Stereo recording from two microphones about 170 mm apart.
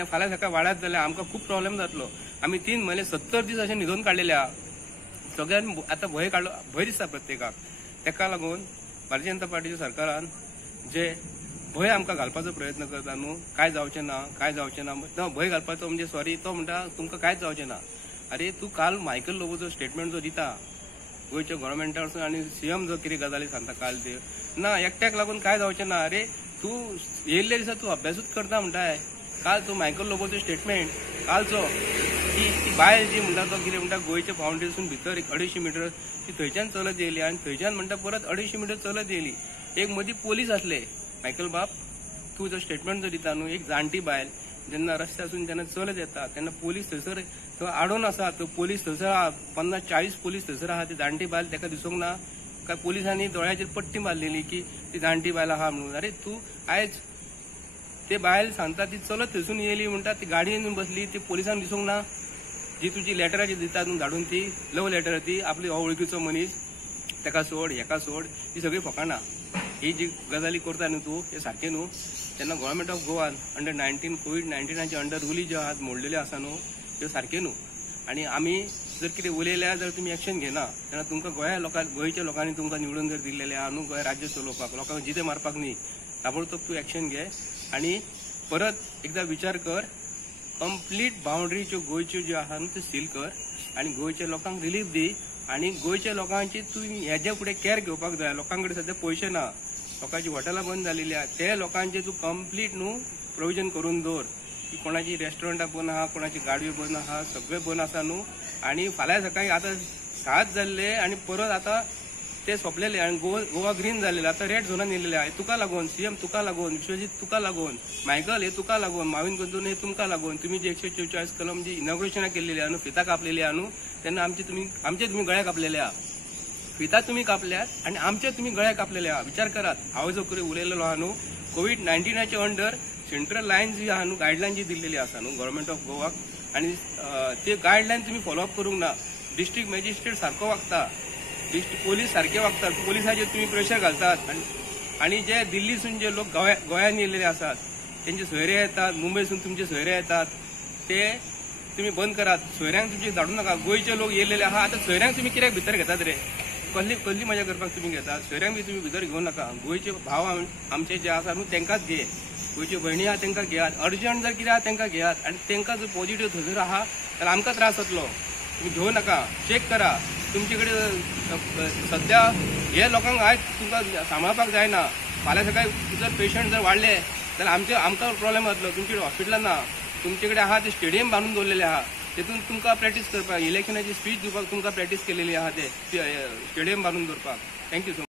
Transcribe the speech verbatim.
फाल्यां सकाळीं वाड्यात जाल्यार आमकां खूब प्रॉब्लेम जातलो। आमी तीन म्हयने सत्तर दीस अशें न्हिदून काडलेले आहा। सगळ्यांनी आतां भंय काडलो, भंय दिसता प्रत्येकाक। तेका लागून भारतीय जनता पार्टीच्या सरकारान जे भंय आमकां घालपाचो प्रयत्न करता न्हू, काय जावचें ना काय जावचें ना, तो भंय घालपाचो म्हणजे सॉरी तो म्हणटा तुमकां कांयच जावचें ना। अरे तूं काल मायकल लोबोचो स्टेटमेंट जो दिता गोयच्या गव्हर्मेंटा वरसून आनी सीएम जो कितें गजाली सांगता काल ते ना एकट्याक लागून काय जावचें ना। अरे तूं येयल्ले दिसा तूं अभ्यासूच करता म्हणटाय। काल तूं मायकल लोबोचो स्टेटमेंट कालचो ती ती बायल जी म्हणटा तो कितें म्हणटा गोयच्या फावंडेशन भितर एक अडीचशे मिटर ती थंयच्यान चलत येयली आनी थंयच्यान म्हणटा परत अडीचशे मिटर चलत येयली। एक मदीं पोलीस आसले। मायकल बाब तूं जो स्टेटमेंट जो दिता न्हू, एक जाणटी बायल जेन्ना रस्त्यासून जेन्ना चलत येता तेन्ना पोलीस थंयसर तो आडोन आसा, तो पोलीस थंयसर आहा, पन्नास चाळीस पोलीस थंयसर आहा। ती जाणटी बायल तेका दिसूंक ना काय पोलिसांनी दोळ्याचेर पट्टी मारलेली की ती जाणटी बायल आहा म्हणून। अरे तूं आयज ते बायल सांगता ती चलत थंयसून येयली म्हणटा, ती गाडयेन बसली, ती पोलिसांक दिसूंक ना। जी तुजी लेटरां जी दिता न्हू धाडून ती लव लेटर ती आपली अवळखीचो मनीस तेका सोड हेका सोड ही सगळी फकाणां। ही जी गजाली करता न्हू तूं हे सारखें न्हू। तेन्ना गव्हर्मेंट ऑफ गोवान अंडर नायन्टीन कोविड नायन्टीनाचे अंडर रुली जे आहात मोडलेले आसा न्हू त्यो सारखें न्हू। आनी आमी जर कितें उलयल्यार जर तुमी एक्शन घेना तेन्ना तुमकां गोंया लोकांक गोंयच्या लोकांनी तुमकां निवडून जर दिल्लेले आहा न्हू गोंय राज्य चलोवपाक, लोकांक जिते मारपाक न्ही, ताबडतोब तूं एक्शन घे आनी परत एकदा विचार कर। कंप्लीट बाउंड्रीच्यो गोंयच्यो ज्यो आहा न्हू त्यो सील कर आनी गोंयच्या लोकांक रिलीफ दी। आनी गोंयच्या लोकांची तूं हेजे फुडें कॅर घेवपाक जाय। लोकां कडेन सध्या पयशे ना, लोकांची हॉटेलां बंद जाल्लीं आहा, ते लोकांचे तूं कंप्लीट न्हू प्रोविजन करून दवर की कोणाची रेस्टॉरंटां बंद आहा, कोणाची गाडयो बंद आहा, सगळें बंद आसा न्हू। आनी फाल्यां सकाळीं आतां सात जाल्ले आनी परत आतां ते सोंपलेले आनी गोवा गोवा ग्रीन जाल्लेले, आतां रेड झोनान येयलेले आहा। तुका लागून सीएम तुका लागून, विश्वजीत तुका लागून, मायकल हे तुका लागून, माविन गंदून हे तुमकां लागून। तुमी जी एकशे चौचाळीस कलम जी इनॉग्रेशनां केल्लेली आहा न्हू, फितां कापलेली आहा न्हू, तेन्ना आमचे तुमी आमचे तुमी गळे कापलेले आहा। फितां तुमी कापल्यात आनी आमचे तुमी गळे कापलेले आहा। विचार करात, हांव जो करी उलयलेलो आहा न्हू कोविड नायन्टीनाचे अंडर सेंट्रल लायन जी आहा न्हू गायडलायन जी दिल्लेली आसा न्हू गव्हर्मेंट ऑफ गोवाक, आनी ते गायडलायन तुमी फॉलोअप करूंक ना। डिस्ट्रिक्ट मॅजिस्ट्रेट सारको वागता, डिस्ट्रिक्ट पोलीस सारखे वागतात, पोलिसांचेर तुमी प्रेशर घालतात। आनी जे दिल्लीसून जे लोक गोंया गोंयान येयलेले आसात तेंचे सोयरे येतात, मुंबयसून तुमचे सोयरे येतात, ते तुमी बंद करात। सोयऱ्यांक तुमचे धाडूं नाका। गोंयचे लोक येयलेले आहा, आतां सोयऱ्यांक तुमी कित्याक भितर घेतात रे? कसली कसली मजा करपाक तुमी घेतात? सोयऱ्यांक बी तुमी भितर घेवं नाका। गोंयचे भाव आमचे जे आसा न्हू तेंकाच घे, गोंयच्यो भयणी आहा तेंकां घेयात, अर्जंट जर कितें आहा तेंकां घेयात आनी तेंकां जर पॉझिटिव्ह थंयसर आहा जाल्यार आमकां त्रास जातलो। तुमी घेवं नाका, चेक करा। तुमचे कडेन सध्या हे लोकांक आयज तुमकां सांबाळपाक जायना। फाल्यां सकाळीं जर पेशंट जर वाडले जाल्यार आमचे आमकां प्रॉब्लेम जातलो। तुमचे कडेन हॉस्पिटलां ना, तुमचे कडेन आहा ते स्टेडियम बांदून दवरलेले आहा, तेतून तुमकां प्रॅक्टीस करपाक इलेक्शनाची स्पीच दिवपाक तुमकां प्रॅक्टीस केलेली आहा ते स्टेडियम बांदून दवरपाक। Thank you so much.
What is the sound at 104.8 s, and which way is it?
Speech, 10° left (ahead or behind).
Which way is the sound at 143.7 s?
Centre (ahead or behind).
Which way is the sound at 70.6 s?
5° right (ahead or behind).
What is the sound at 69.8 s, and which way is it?
A man's voice, 10° right (ahead or behind).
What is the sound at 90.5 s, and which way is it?
Speech, 5° right (ahead or behind).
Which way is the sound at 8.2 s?
10° right (ahead or behind).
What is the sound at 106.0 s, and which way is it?
Speech, 10° right (ahead or behind).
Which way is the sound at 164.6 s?
5° right (ahead or behind).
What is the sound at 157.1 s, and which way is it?
Speech, centre (ahead or behind).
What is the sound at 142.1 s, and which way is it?
Speech, centre (ahead or behind).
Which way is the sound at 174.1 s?
10° left (ahead or behind).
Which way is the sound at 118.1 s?
5° right (ahead or behind).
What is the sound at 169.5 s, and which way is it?
Speech, 5° right (ahead or behind).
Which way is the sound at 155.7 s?
10° left (ahead or behind).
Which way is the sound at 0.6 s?
5° right (ahead or behind).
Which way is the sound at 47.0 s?
10° right (ahead or behind).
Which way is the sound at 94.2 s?
10° right (ahead or behind).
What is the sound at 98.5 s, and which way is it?
Speech, 5° left (ahead or behind).